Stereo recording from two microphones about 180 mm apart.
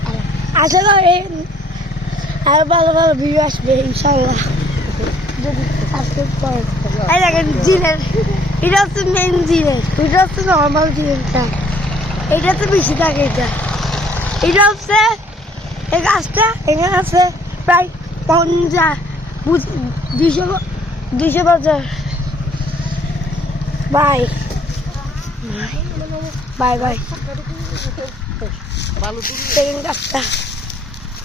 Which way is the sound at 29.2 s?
50° left (ahead or behind).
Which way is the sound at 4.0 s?
55° right (ahead or behind).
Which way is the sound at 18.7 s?
15° left (ahead or behind).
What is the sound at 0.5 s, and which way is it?
Speech, 20° right (ahead or behind).